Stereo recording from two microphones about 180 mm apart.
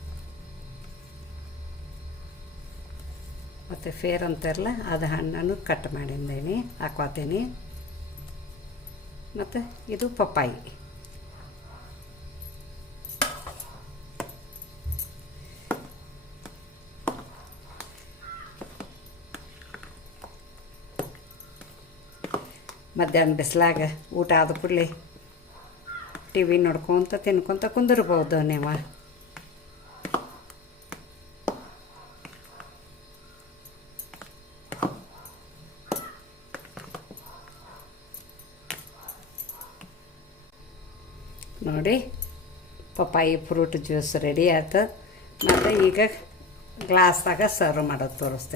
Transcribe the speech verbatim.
ಮತ್ತು ಫೇರ್ ಅಂತಾರಲ್ಲ ಅದು ಹಣ್ಣನ್ನು ಕಟ್ ಮಾಡಿದ್ದೀನಿ ಹಾಕ್ಕೋತೀನಿ. ಮತ್ತು ಇದು ಪಪ್ಪಾಯಿ, ಮಧ್ಯಾಹ್ನ ಬಿಸಿಲಾಗ ಊಟ ಆದ ಕೂಡಲೇ ಟಿ ವಿ ನೋಡ್ಕೊತ ತಿನ್ಕೊತ ಕುಂದಿರ್ಬೋದು ನೀವು. ನೋಡಿ ಪಪ್ಪಾಯಿ ಫ್ರೂಟ್ ಜ್ಯೂಸ್ ರೆಡಿ ಆಯ್ತು. ಮತ್ತು ಈಗ ಗ್ಲಾಸ್ದಾಗ ಸರ್ವ್ ಮಾಡೋದು ತೋರಿಸ್ತೀನಿ.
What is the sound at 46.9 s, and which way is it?
A woman's voice, 60° left (ahead or behind).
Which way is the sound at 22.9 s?
65° left (ahead or behind).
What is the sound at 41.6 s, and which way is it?
A woman's voice, 60° left (ahead or behind).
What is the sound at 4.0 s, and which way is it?
Speech, 65° left (ahead or behind).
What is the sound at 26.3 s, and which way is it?
Speech, 65° left (ahead or behind).